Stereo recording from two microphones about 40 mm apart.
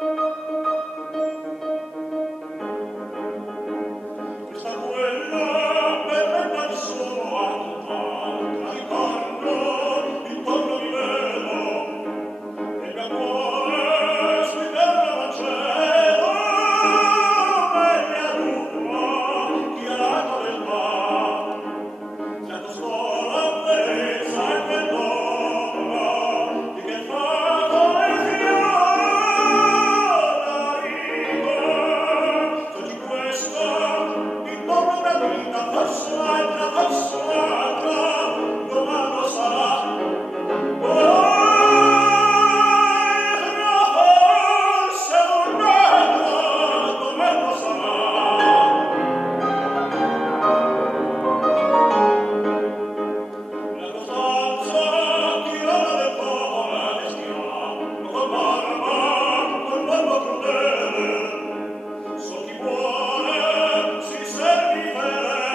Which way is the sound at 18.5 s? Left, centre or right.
Centre.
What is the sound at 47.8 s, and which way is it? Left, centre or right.
Music, centre.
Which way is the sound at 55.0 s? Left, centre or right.
Left.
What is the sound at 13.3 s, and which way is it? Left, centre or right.
Music, left.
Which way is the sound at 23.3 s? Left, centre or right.
Left.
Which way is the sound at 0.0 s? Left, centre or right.
Centre.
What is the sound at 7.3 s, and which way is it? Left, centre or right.
Opera, left.